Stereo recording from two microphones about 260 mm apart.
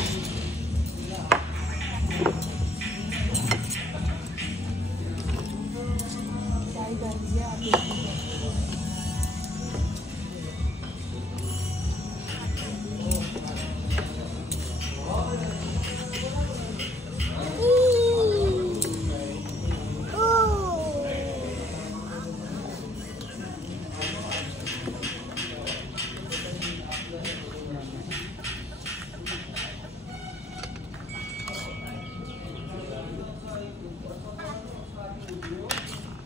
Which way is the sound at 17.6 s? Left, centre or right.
Right.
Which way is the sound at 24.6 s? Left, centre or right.
Centre.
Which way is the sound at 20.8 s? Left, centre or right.
Centre.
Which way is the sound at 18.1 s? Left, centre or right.
Right.